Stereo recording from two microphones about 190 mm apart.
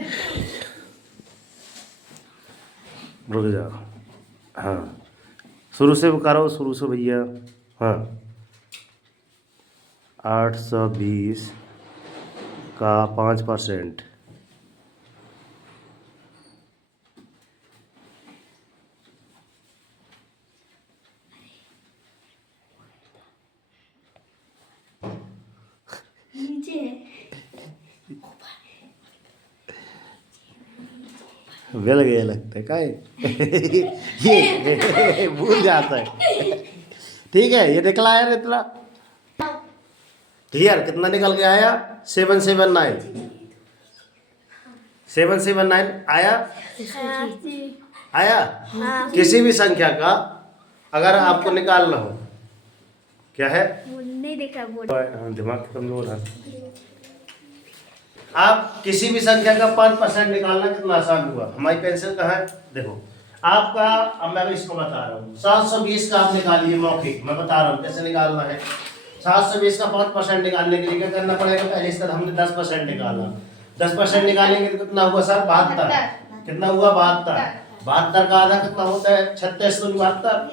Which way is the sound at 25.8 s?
20° right (ahead or behind).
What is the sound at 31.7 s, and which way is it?
A man's voice, 20° right (ahead or behind).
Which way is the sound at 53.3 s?
5° left (ahead or behind).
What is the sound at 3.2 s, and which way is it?
Speech, 10° right (ahead or behind).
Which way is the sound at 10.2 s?
15° right (ahead or behind).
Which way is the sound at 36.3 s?
20° right (ahead or behind).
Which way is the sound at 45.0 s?
15° left (ahead or behind).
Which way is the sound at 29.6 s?
20° right (ahead or behind).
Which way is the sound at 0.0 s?
25° right (ahead or behind).